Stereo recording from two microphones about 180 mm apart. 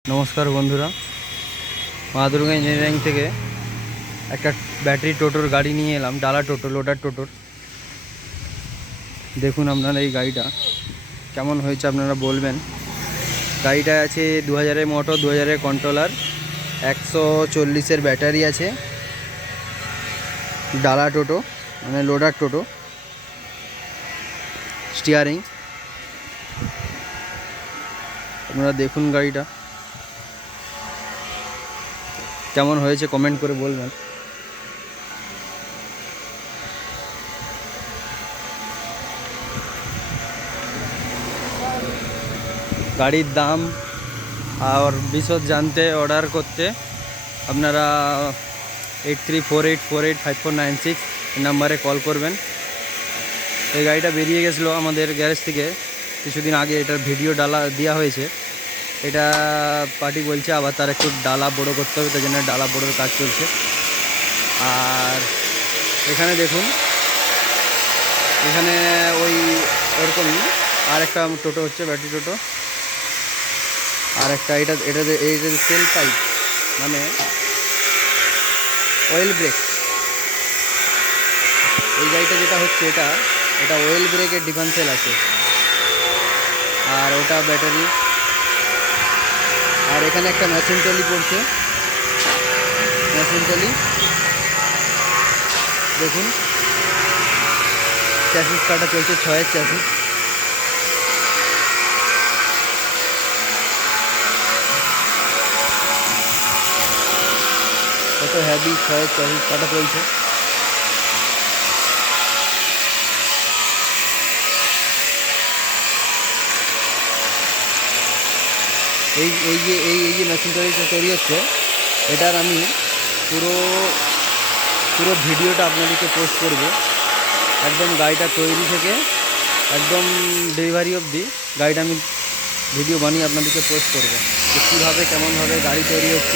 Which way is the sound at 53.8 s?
5° right (ahead or behind).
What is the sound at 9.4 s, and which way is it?
Speech, 5° right (ahead or behind).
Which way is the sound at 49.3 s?
Centre (ahead or behind).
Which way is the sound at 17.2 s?
Centre (ahead or behind).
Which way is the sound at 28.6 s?
5° right (ahead or behind).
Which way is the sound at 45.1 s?
25° right (ahead or behind).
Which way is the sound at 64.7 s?
5° left (ahead or behind).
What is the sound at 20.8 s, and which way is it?
Speech, 15° right (ahead or behind).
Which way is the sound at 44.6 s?
10° right (ahead or behind).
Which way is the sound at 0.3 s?
10° right (ahead or behind).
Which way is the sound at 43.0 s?
Centre (ahead or behind).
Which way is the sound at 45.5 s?
10° right (ahead or behind).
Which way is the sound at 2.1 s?
5° right (ahead or behind).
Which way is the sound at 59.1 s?
5° right (ahead or behind).